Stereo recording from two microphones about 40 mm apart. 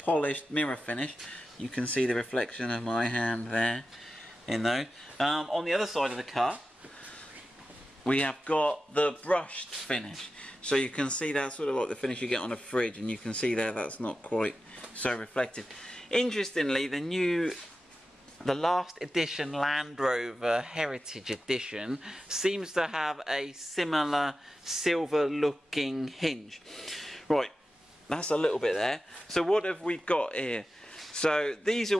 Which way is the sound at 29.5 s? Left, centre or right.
Left.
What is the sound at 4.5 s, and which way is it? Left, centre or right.
Speech, centre.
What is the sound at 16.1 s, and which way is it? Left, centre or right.
Speech, centre.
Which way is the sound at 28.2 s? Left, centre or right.
Left.